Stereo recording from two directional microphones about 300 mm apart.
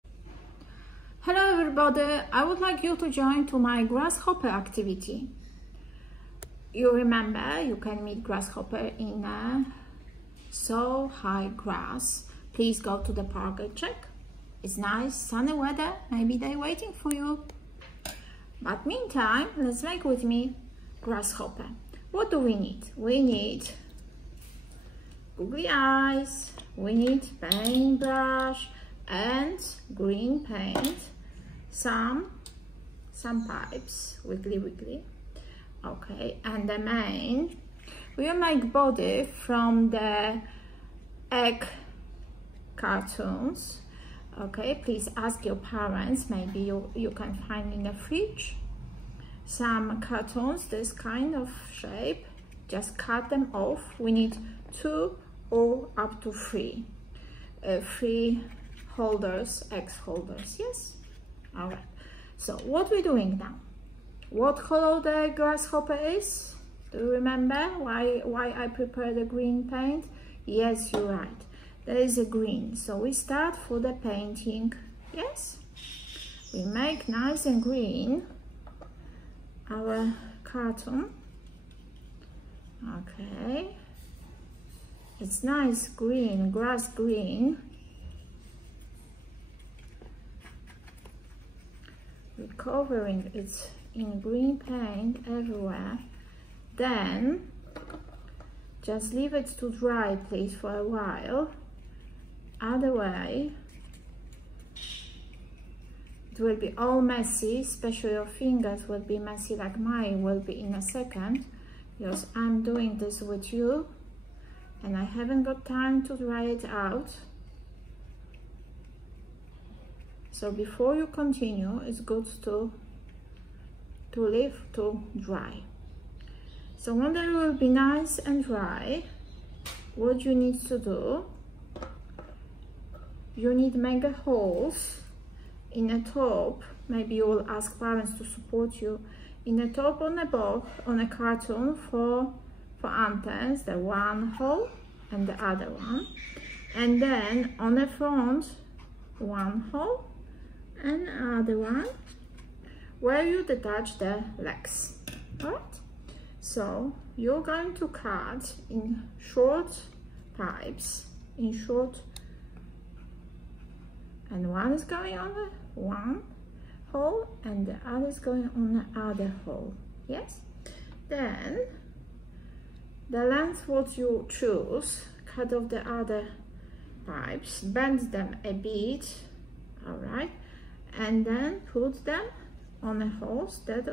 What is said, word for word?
Hello everybody, I would like you to join to my grasshopper activity. You remember you can meet grasshopper in a so high grass. Please go to the park and check. It's nice sunny weather, maybe they're waiting for you. But meantime, let's make with me grasshopper. What do we need? We need googly eyes, we need paintbrush and green paint, some some pipes, wiggly wiggly. Okay, and the main, we'll make body from the egg cartoons. Okay, please ask your parents, maybe you, you can find in the fridge some cartoons this kind of shape. Just cut them off. We need two or up to three uh, three holders, egg holders. Yes, all right. So what we're doing now, what color the grasshopper is? Do you remember why why I prepared the green paint? Yes, you're right, there is a green. So we start for the painting. Yes, we make nice and green our cartoon. Okay, it's nice green, grass green. We're covering it in green paint everywhere. Then just leave it to dry, please, for a while. Other way, it will be all messy, especially your fingers will be messy like mine will be in a second, because I'm doing this with you and I haven't got time to dry it out. So before you continue, it's good to to leave to dry. So when they will be nice and dry, what you need to do, you need to make a holes in the top. Maybe you will ask parents to support you in the top on the box on a cartoon for for antennas, the one hole and the other one, and then on the front one hole and other one where you detach the legs. All right, so you're going to cut in short pipes, in short, and one is going on the one hole and the other is going on the other hole. Yes, then the length what you choose, cut off the other pipes, bend them a bit, all right, and then put them on the holes that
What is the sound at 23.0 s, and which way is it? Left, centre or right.
A woman's voice, centre.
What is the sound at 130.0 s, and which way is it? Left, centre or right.
A woman's voice, centre.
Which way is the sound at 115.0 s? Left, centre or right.
Centre.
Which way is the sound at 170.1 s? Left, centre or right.
Centre.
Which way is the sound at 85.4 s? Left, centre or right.
Centre.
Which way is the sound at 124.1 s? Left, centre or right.
Centre.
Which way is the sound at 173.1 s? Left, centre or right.
Centre.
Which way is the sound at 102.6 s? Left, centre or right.
Centre.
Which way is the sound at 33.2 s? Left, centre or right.
Centre.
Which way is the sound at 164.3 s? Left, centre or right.
Centre.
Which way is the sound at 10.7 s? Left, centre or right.
Centre.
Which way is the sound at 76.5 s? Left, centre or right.
Centre.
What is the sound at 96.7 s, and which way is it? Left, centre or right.
Typing, centre.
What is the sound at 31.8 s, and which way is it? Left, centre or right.
Speech, centre.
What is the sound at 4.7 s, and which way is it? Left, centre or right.
A woman's voice, left.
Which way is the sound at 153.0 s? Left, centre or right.
Centre.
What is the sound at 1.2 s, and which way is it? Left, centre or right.
A woman's voice, centre.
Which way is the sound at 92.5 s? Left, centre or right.
Centre.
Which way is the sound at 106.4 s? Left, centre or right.
Centre.